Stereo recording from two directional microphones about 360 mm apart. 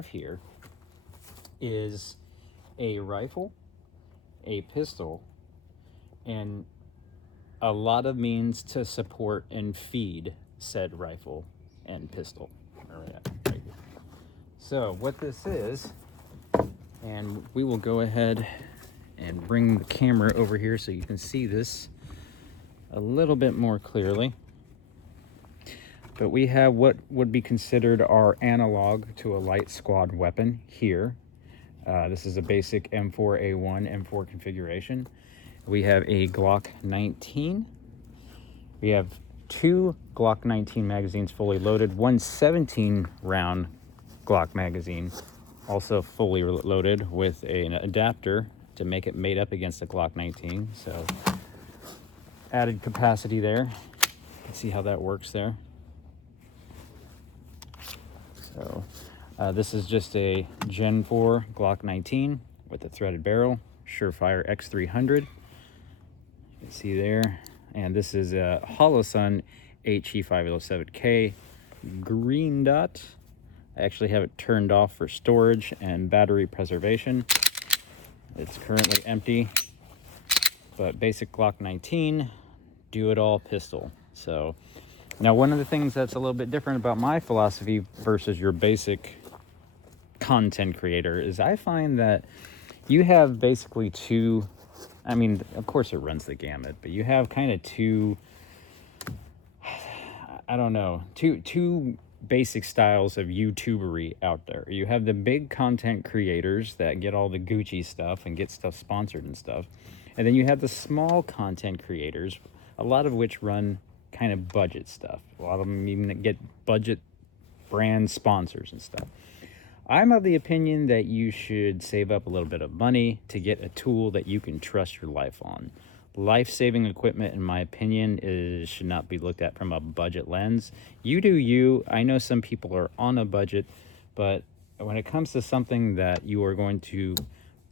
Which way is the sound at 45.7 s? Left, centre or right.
Centre.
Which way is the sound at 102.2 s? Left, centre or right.
Left.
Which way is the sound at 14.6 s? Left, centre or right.
Centre.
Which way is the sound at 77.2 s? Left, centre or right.
Centre.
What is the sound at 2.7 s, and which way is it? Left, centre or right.
Speech, centre.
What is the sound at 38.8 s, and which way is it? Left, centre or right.
Speech, centre.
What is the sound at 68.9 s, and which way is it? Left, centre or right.
Speech, left.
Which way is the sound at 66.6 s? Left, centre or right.
Centre.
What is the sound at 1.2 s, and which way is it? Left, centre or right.
Typing, centre.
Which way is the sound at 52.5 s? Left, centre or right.
Centre.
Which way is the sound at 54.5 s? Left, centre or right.
Centre.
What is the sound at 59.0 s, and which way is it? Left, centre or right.
Speech, centre.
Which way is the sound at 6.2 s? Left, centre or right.
Centre.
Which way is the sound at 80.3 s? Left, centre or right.
Centre.